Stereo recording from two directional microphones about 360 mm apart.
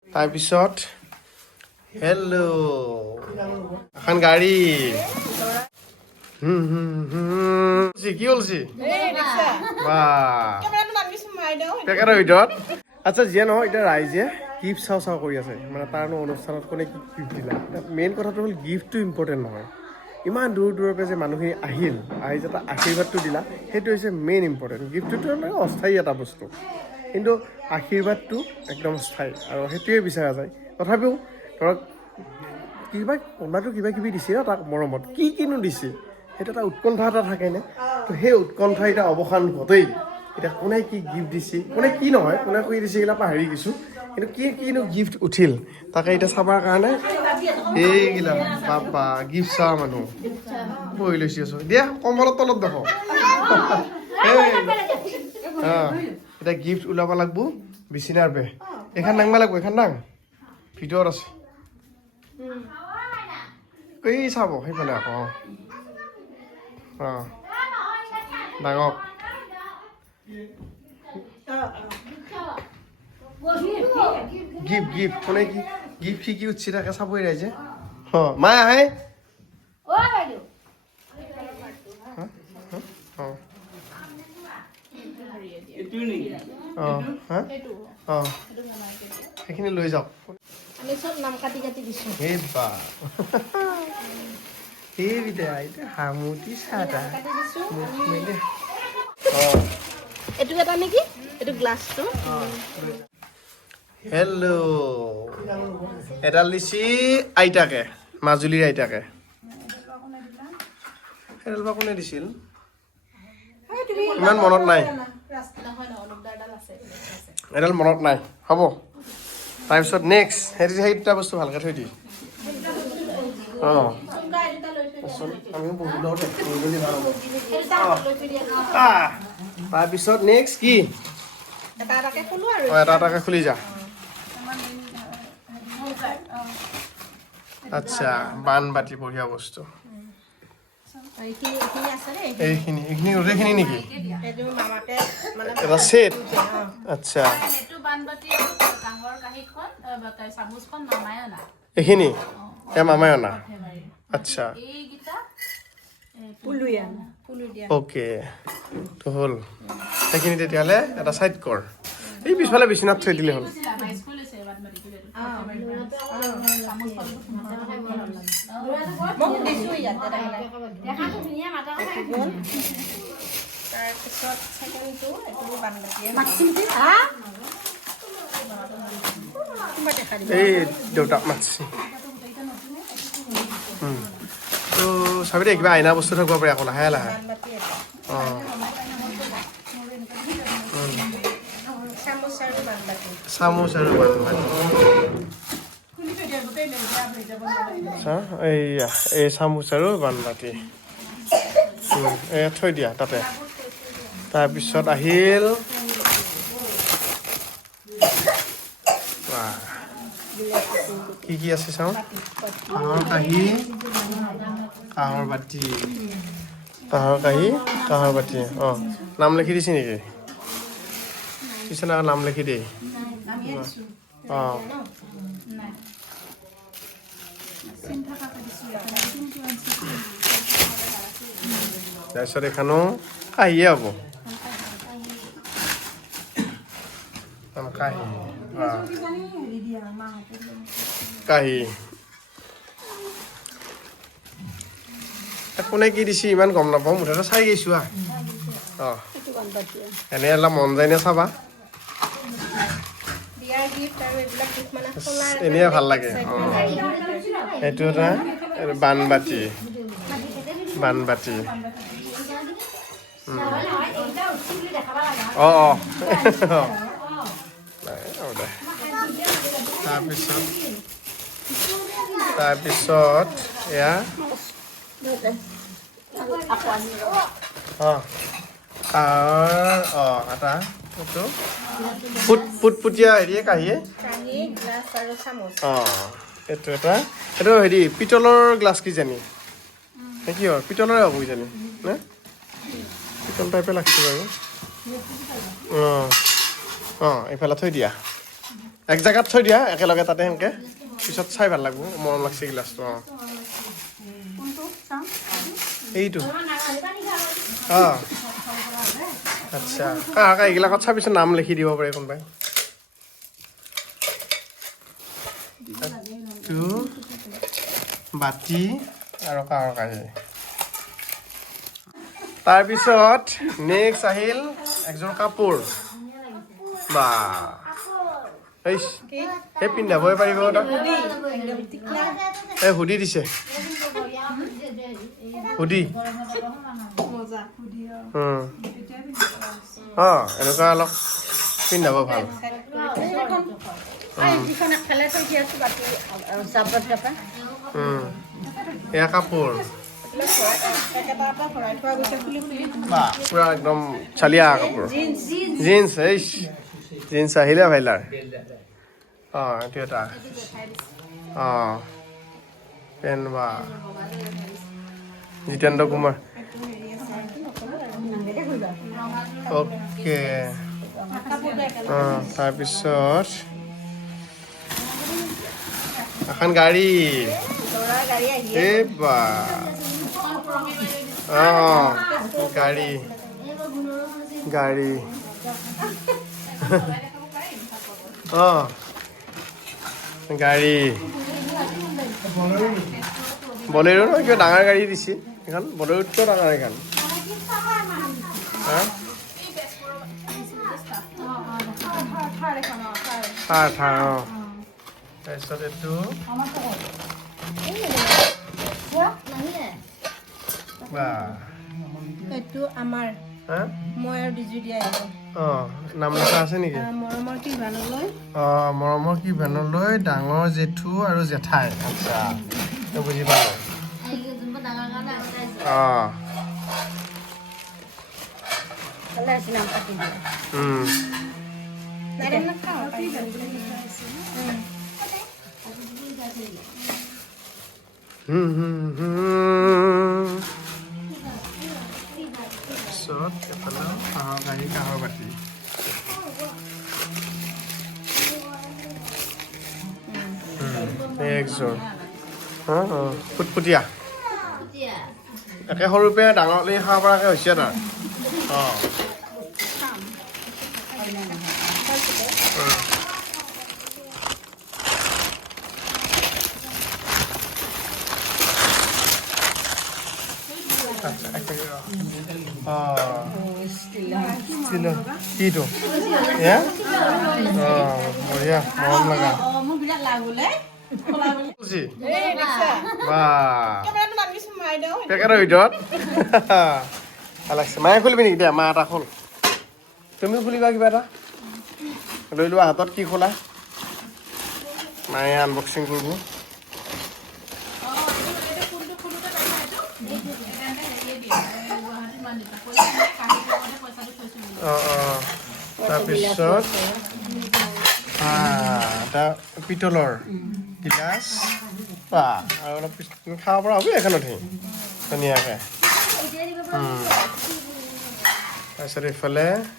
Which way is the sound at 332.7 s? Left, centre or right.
Centre.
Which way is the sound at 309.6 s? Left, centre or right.
Centre.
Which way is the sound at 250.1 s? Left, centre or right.
Centre.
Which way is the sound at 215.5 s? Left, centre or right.
Centre.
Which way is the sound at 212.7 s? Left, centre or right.
Centre.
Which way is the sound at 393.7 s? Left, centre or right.
Centre.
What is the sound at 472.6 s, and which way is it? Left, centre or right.
Speech, centre.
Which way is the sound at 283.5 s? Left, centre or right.
Centre.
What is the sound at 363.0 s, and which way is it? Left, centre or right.
Speech, centre.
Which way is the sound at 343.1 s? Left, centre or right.
Right.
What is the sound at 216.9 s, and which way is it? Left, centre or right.
Speech, centre.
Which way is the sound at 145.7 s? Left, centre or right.
Centre.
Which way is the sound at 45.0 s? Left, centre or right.
Right.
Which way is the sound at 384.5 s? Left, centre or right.
Centre.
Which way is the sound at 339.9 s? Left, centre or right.
Centre.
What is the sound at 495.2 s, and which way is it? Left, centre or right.
Speech, centre.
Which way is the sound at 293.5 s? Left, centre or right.
Centre.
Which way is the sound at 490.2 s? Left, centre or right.
Centre.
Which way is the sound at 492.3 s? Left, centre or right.
Centre.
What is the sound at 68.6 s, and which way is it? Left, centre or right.
Speech, centre.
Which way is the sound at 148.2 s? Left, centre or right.
Right.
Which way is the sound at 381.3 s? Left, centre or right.
Centre.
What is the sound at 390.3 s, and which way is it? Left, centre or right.
Speech, centre.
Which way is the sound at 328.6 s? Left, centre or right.
Centre.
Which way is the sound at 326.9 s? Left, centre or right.
Centre.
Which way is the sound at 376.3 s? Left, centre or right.
Centre.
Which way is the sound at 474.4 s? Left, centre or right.
Centre.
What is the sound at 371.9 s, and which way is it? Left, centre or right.
Speech, centre.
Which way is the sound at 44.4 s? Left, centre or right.
Centre.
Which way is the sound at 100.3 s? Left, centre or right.
Centre.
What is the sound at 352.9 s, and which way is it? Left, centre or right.
Speech, centre.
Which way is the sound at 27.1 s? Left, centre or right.
Centre.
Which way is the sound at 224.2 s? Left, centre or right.
Centre.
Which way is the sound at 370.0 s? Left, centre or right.
Centre.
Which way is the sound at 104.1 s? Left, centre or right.
Centre.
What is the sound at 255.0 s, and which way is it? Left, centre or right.
A man's voice, centre.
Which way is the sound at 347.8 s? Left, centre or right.
Centre.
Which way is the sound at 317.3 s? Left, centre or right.
Right.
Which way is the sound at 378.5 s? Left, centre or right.
Centre.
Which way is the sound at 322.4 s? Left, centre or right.
Centre.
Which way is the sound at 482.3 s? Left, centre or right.
Centre.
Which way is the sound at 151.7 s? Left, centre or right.
Centre.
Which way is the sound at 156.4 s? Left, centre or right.
Right.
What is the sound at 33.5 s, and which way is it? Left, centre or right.
A woman's voice, centre.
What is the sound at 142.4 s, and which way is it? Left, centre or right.
Speech, centre.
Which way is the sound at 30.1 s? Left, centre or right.
Centre.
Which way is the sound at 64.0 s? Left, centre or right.
Centre.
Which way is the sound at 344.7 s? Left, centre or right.
Right.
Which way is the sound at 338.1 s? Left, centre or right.
Centre.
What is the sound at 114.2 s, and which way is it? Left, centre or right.
Speech, centre.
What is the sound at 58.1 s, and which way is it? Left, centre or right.
Speech, centre.